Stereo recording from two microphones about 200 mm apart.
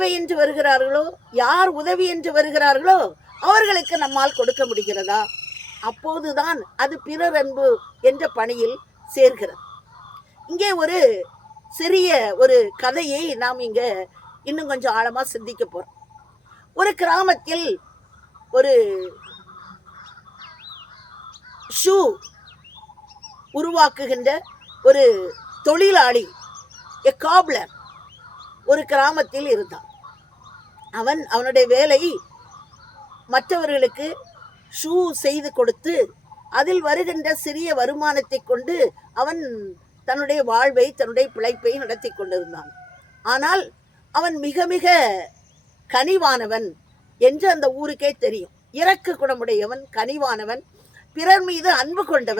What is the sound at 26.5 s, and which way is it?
Fowl, 25° left (ahead or behind).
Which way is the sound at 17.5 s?
5° right (ahead or behind).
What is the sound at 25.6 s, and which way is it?
Speech, 10° right (ahead or behind).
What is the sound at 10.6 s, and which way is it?
A woman's voice, 10° right (ahead or behind).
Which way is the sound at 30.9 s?
10° right (ahead or behind).